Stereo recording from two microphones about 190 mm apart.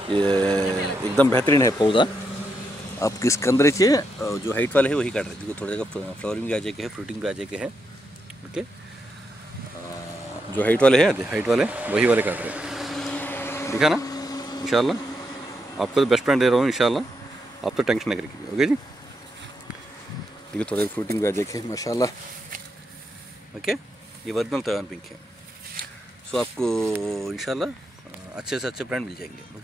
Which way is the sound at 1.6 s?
20° left (ahead or behind).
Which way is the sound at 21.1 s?
15° left (ahead or behind).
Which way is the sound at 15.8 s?
Centre (ahead or behind).